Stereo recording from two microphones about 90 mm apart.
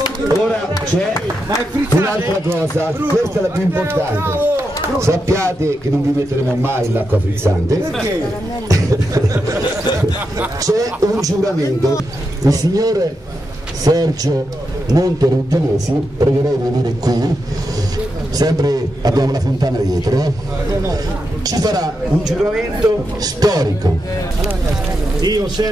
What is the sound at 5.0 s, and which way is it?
Speech, 30° right (ahead or behind).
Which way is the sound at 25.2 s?
45° right (ahead or behind).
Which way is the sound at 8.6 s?
40° right (ahead or behind).